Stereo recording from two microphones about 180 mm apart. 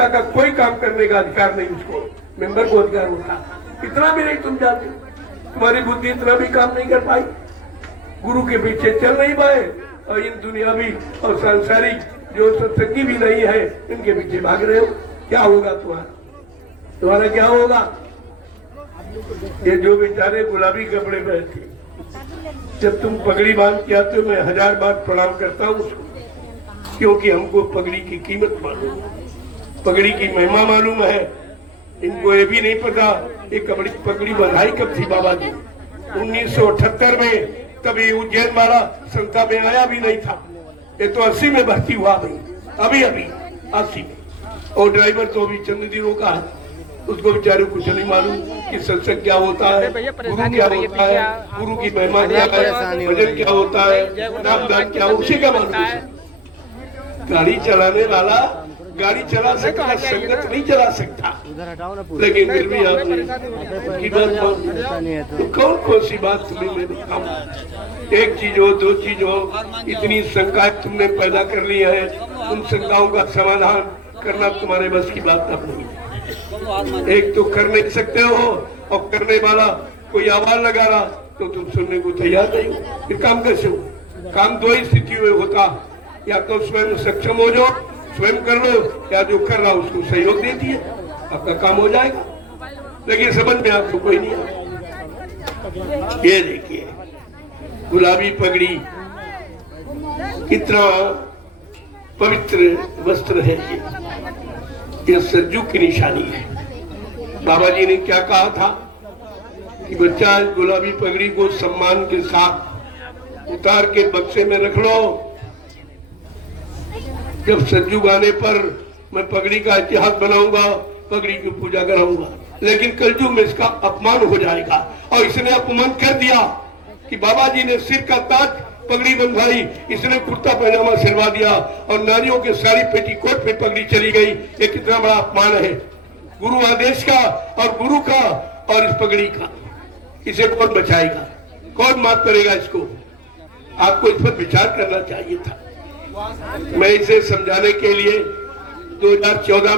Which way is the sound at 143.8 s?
60° right (ahead or behind).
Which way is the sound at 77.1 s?
55° right (ahead or behind).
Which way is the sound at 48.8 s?
55° right (ahead or behind).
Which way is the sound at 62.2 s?
55° right (ahead or behind).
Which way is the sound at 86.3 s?
60° right (ahead or behind).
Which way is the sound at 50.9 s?
55° right (ahead or behind).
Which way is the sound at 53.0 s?
50° right (ahead or behind).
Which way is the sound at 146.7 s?
60° right (ahead or behind).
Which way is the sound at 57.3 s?
50° right (ahead or behind).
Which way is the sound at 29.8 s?
50° right (ahead or behind).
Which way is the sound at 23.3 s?
50° right (ahead or behind).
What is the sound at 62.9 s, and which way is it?
A man's voice, 15° right (ahead or behind).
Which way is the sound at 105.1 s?
55° right (ahead or behind).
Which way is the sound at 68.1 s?
60° right (ahead or behind).